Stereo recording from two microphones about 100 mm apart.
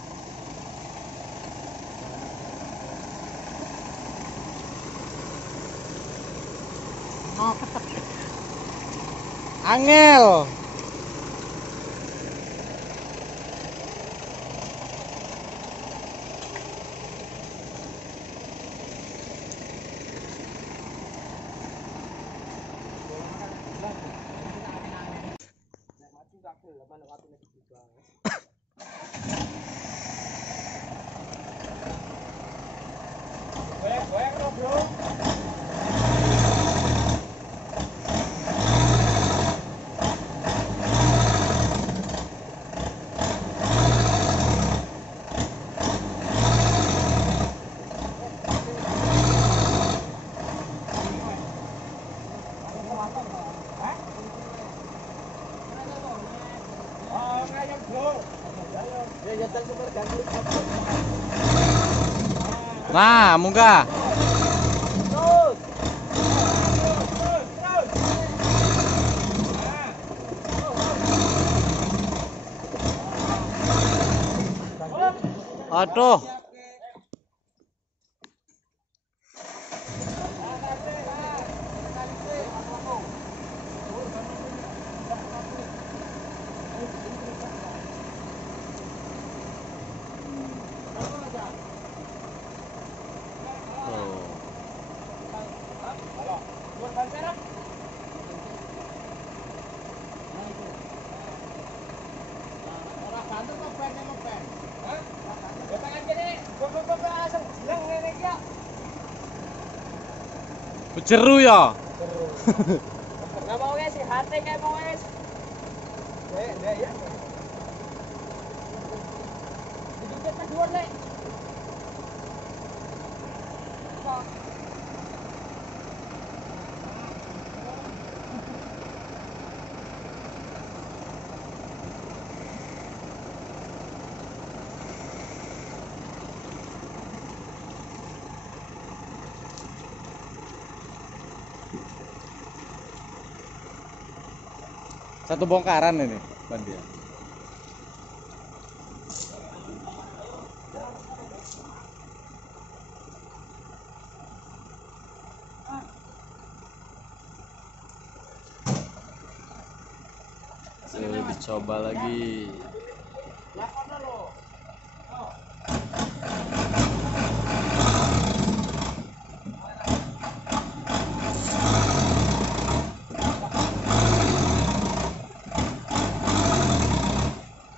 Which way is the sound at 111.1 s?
10° left (ahead or behind).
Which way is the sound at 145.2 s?
15° right (ahead or behind).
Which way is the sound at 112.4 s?
20° left (ahead or behind).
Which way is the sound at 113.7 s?
Centre (ahead or behind).